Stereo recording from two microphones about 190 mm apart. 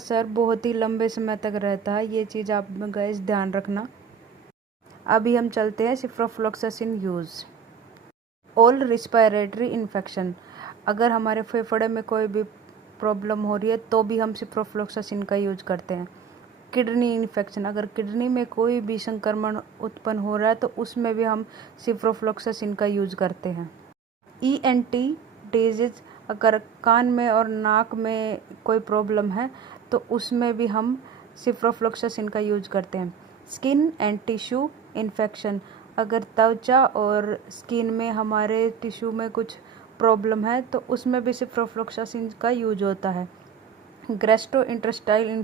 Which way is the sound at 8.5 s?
20° right (ahead or behind).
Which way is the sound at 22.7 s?
20° right (ahead or behind).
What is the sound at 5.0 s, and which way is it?
A woman's voice, 15° right (ahead or behind).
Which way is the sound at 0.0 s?
20° right (ahead or behind).